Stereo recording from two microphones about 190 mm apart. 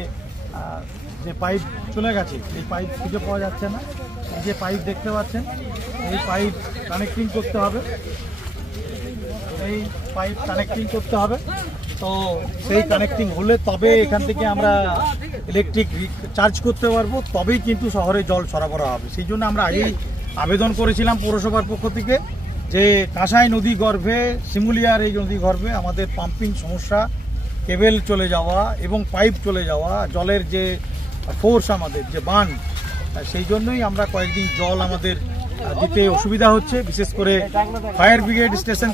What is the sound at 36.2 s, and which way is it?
Speech, 10° left (ahead or behind).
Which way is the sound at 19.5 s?
10° left (ahead or behind).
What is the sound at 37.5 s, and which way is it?
Speech, 15° right (ahead or behind).